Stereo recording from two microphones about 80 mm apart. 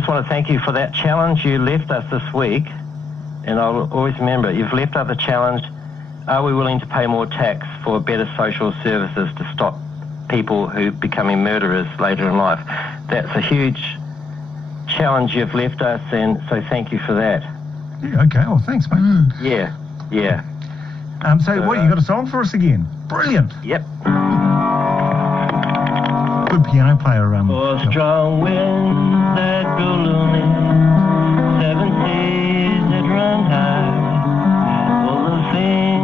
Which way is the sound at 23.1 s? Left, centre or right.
Centre.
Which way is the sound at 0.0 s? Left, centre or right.
Left.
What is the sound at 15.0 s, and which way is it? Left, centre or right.
Speech, centre.